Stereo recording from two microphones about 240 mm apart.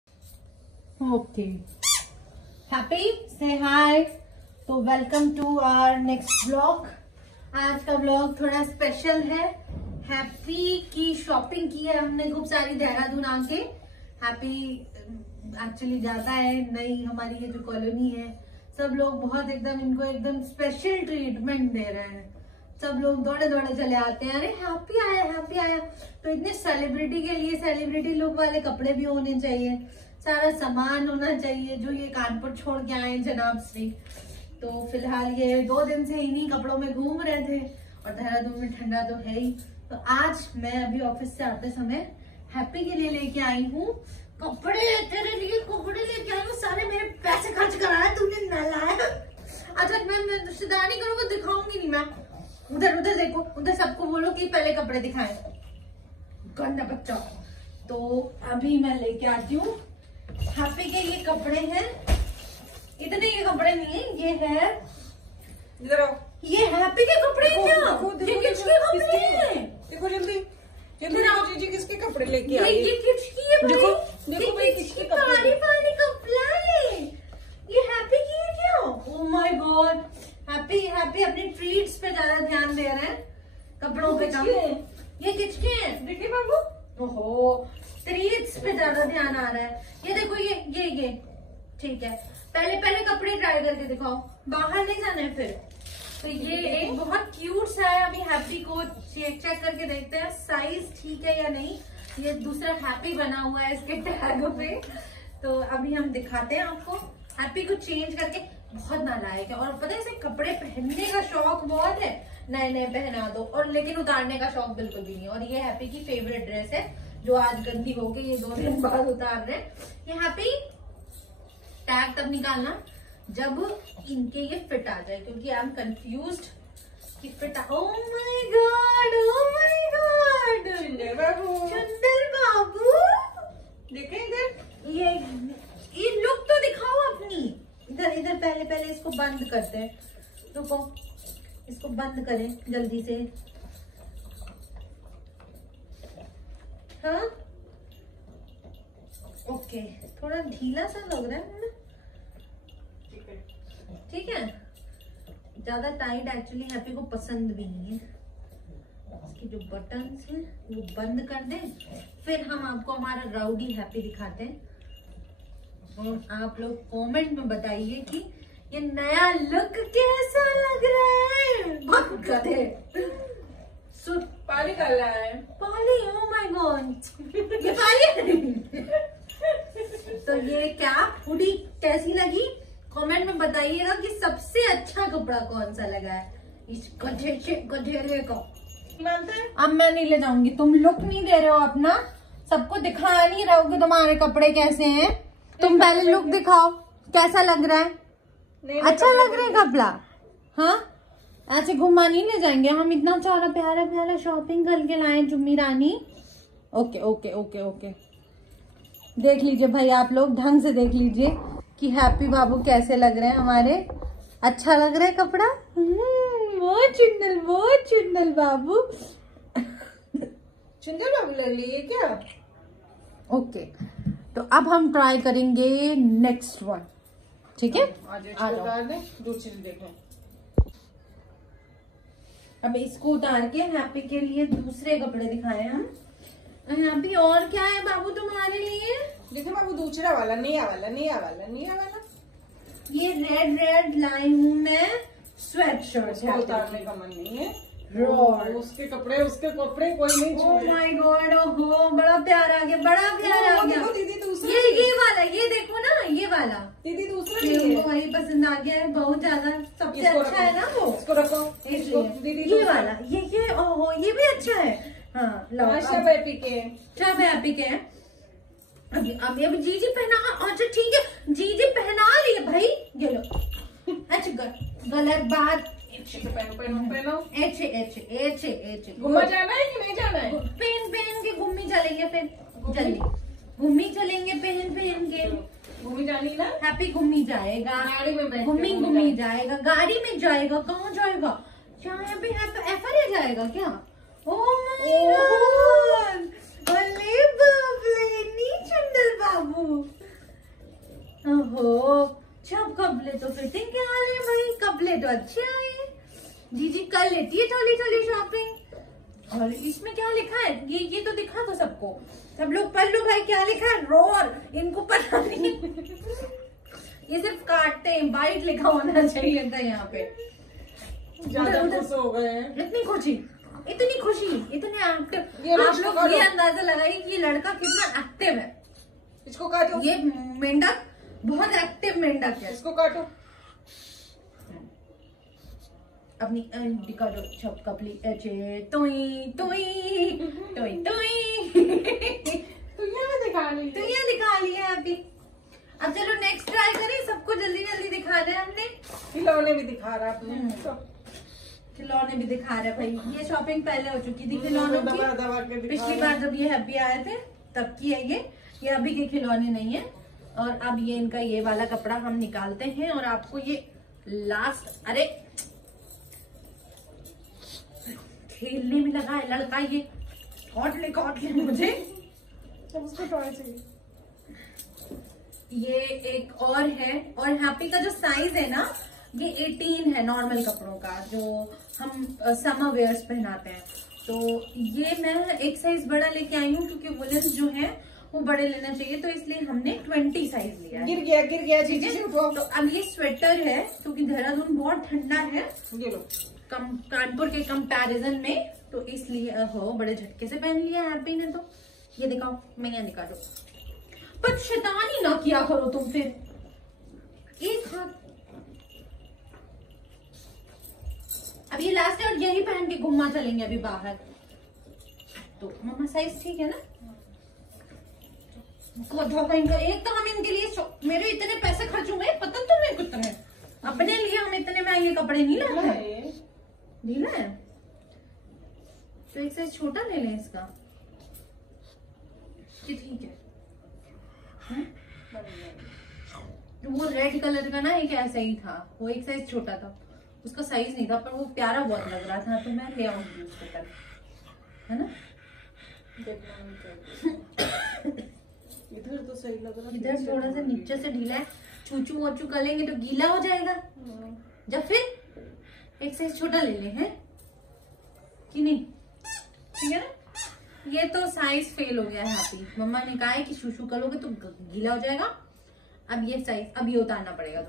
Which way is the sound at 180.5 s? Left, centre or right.
Centre.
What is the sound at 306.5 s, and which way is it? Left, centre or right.
A woman's voice, centre.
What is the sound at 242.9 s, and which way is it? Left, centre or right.
Female singing, centre.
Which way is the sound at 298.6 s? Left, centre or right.
Centre.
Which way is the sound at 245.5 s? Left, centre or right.
Centre.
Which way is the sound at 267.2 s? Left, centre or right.
Centre.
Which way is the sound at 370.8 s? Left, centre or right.
Centre.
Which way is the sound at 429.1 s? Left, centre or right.
Centre.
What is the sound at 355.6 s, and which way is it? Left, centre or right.
A woman's voice, centre.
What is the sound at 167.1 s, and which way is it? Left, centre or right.
A woman's voice, centre.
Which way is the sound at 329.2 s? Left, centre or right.
Centre.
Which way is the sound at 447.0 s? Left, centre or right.
Centre.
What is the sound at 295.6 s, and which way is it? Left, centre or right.
Dog, centre.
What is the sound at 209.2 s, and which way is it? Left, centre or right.
A woman's voice, right.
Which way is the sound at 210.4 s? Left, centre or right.
Right.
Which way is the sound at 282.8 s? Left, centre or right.
Left.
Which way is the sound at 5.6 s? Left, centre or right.
Right.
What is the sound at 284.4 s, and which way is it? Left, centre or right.
A woman's voice, centre.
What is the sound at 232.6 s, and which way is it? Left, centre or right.
A woman's voice, left.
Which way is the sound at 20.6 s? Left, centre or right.
Centre.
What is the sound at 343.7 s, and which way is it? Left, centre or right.
A woman's voice, centre.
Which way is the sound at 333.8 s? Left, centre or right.
Centre.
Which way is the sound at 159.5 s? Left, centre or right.
Centre.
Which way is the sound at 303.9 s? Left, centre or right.
Centre.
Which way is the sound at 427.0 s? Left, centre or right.
Centre.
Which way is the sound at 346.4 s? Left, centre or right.
Centre.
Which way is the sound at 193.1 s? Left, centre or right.
Right.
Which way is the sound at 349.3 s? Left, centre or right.
Centre.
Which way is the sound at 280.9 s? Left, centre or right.
Centre.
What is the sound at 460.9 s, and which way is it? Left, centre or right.
A woman's voice, centre.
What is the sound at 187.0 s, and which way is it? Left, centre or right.
A woman's voice, centre.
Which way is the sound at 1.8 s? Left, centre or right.
Centre.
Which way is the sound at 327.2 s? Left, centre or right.
Centre.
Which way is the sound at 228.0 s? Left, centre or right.
Centre.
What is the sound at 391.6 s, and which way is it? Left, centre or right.
A woman's voice, centre.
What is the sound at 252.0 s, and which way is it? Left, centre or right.
Female singing, centre.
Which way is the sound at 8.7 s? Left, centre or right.
Centre.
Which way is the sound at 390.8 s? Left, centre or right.
Centre.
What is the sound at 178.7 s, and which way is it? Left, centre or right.
Chuckle, centre.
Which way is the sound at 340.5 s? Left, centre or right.
Centre.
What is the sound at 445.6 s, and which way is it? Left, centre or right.
Speech, centre.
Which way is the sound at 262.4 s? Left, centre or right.
Centre.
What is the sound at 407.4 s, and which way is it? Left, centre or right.
A woman's voice, centre.